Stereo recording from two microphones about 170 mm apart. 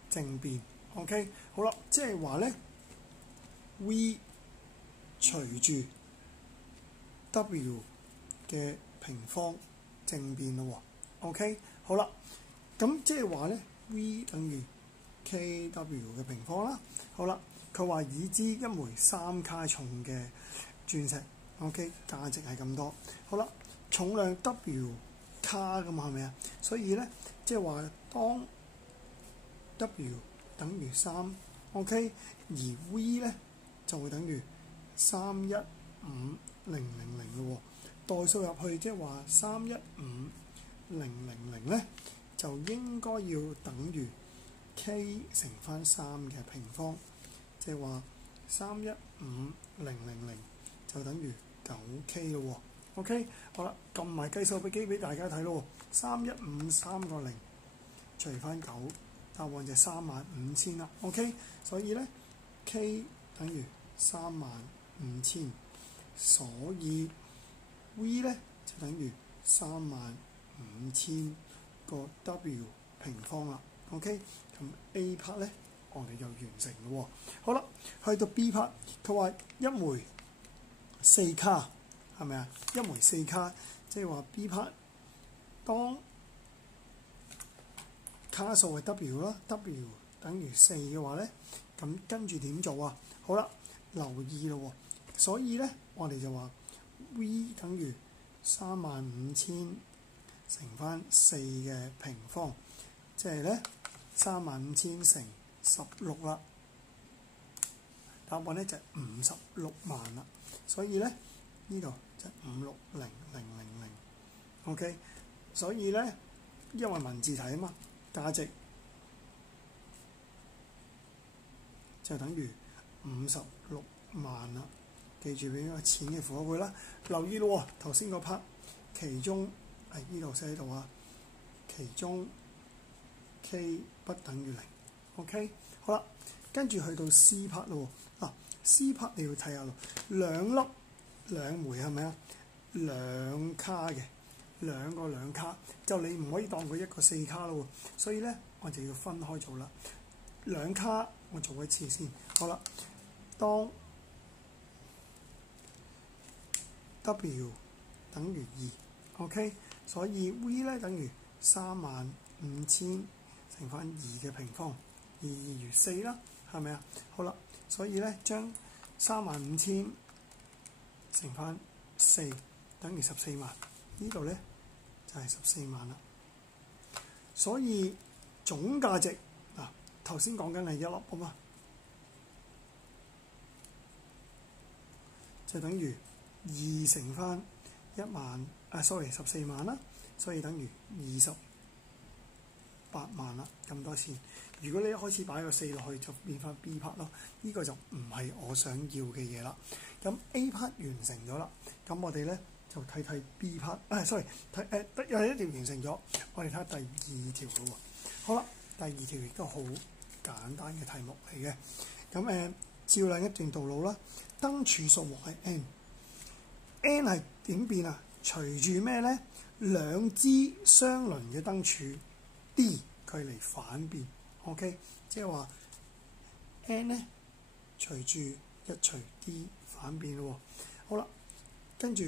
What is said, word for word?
正邊 ，OK， 好啦，即係話咧 ，v 隨住 w 嘅平方正邊咯喎 ，OK， 好啦，咁即係話咧 v 等於 kw 嘅平方啦，好啦，佢話已知一枚三卡重嘅鑽石 ，OK， 價值係咁多，好啦，重量 w 卡咁係咪啊？所以咧，即係話當W 等於三 ，OK， 而 V 咧就會等於三一五零零零咯喎，代數入去即係話三一五零零零咧就應該要等於 K 乘翻三嘅平方，即係話三一五零零零就等於九 K 咯喎 ，OK， 好啦，撳埋計數機俾大家睇咯喎，三一五三個零除翻九。答案就三萬五千啦 ，OK， 所以咧 K 等於三萬五千，所以 V 咧就等於三萬五千個 W 平方啦 ，OK， 咁 A part 咧我哋就完成咯喎。好啦，去到 B part， 佢話一枚四卡係咪啊？一枚四卡，即係話 B part 當卡數係 W 啦 ，W 等於四嘅話咧，咁跟住點做啊？好啦，留意咯喎，所以咧我哋就話 V 等於三萬五千乘翻四嘅平方，即係咧三萬五千乘十六啦。答案咧就係五十六萬啦，所以咧呢度就五六零零零零 ，OK， 所以咧因為文字題啊嘛。價值就等於五十六萬啦，記住俾個錢嘅符號佢啦。留意咯喎，頭先個 part 其中係呢度寫喺度啊，其中 K 不等於零 ，OK， 好啦，跟住去到 C part 咯喎，啊 C part 你要睇下咯，兩粒兩枚係咪啊？兩卡嘅。兩個兩卡，就你唔可以當佢一個四卡咯喎，所以咧我就要分開做啦。兩卡我做一次先，好啦，當 W 等於二 ，OK， 所以 V 咧等於三萬五千乘翻二嘅平方，二二如四啦，係咪啊？好啦，所以咧將三萬五千乘翻四等於十四萬，呢度咧就係十四萬啦。所以總價值嗱，頭先講緊係一粒啊嘛，就等於二乘翻一萬啊 ，sorry 十四萬啦，所以等於二十八萬啦，咁多錢。如果你一開始擺個四落去，就變翻 B part 咯。呢、這個就唔係我想要嘅嘢啦。咁 A part 完成咗啦，咁我哋咧就睇睇 B part。啊 ，sorry， 睇誒得有一條完成咗，我哋睇下第二條咯喎。好啦，第二條亦都好簡單嘅題目嚟嘅。咁誒、呃，照亮一段道路啦，燈柱數目係 n，n 係點變啊？隨住咩咧？兩支相鄰嘅燈柱 D 佢嚟反變。OK， 即係話 n 咧隨住一除 D 反變咯喎。好啦，跟住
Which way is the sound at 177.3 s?
20° left (ahead or behind).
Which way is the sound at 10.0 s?
15° left (ahead or behind).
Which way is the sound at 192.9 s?
15° left (ahead or behind).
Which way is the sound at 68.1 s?
25° left (ahead or behind).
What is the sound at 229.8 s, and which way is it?
Speech, 15° left (ahead or behind).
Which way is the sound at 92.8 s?
25° left (ahead or behind).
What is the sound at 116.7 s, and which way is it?
Speech, 20° left (ahead or behind).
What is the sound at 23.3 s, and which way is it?
Speech, 20° left (ahead or behind).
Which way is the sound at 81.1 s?
25° left (ahead or behind).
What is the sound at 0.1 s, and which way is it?
Speech, 10° left (ahead or behind).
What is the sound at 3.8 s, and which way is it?
Speech, 40° left (ahead or behind).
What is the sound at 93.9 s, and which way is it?
Speech, 25° left (ahead or behind).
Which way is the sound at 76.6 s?
5° right (ahead or behind).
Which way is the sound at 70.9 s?
25° left (ahead or behind).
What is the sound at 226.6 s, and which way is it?
Speech, 30° left (ahead or behind).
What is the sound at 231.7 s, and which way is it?
Speech, 25° left (ahead or behind).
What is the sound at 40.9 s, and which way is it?
A woman's voice, 30° left (ahead or behind).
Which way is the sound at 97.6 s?
25° left (ahead or behind).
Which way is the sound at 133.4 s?
25° left (ahead or behind).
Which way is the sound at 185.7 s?
20° left (ahead or behind).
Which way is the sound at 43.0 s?
30° left (ahead or behind).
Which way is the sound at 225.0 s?
25° left (ahead or behind).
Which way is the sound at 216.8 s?
20° left (ahead or behind).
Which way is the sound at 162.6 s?
15° left (ahead or behind).